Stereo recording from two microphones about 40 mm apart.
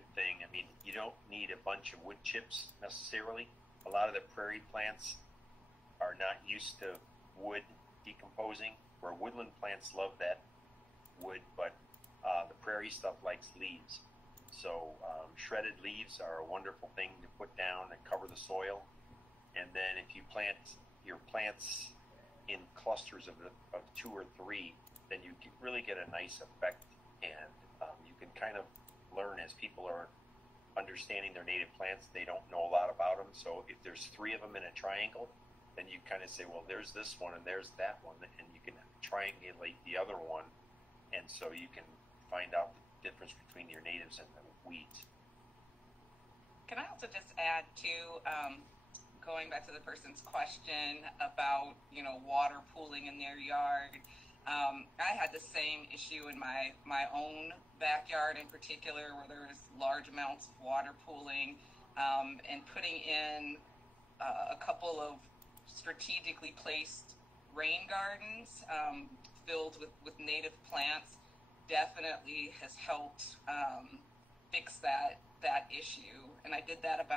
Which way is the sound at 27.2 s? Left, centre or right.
Centre.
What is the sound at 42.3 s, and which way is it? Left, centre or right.
Speech, centre.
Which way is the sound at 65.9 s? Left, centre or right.
Centre.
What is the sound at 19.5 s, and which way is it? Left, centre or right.
Speech, centre.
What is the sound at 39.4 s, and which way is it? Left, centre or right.
Speech, centre.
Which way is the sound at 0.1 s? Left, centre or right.
Centre.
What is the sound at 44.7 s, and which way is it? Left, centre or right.
Speech, right.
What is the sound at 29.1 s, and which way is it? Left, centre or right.
Speech, centre.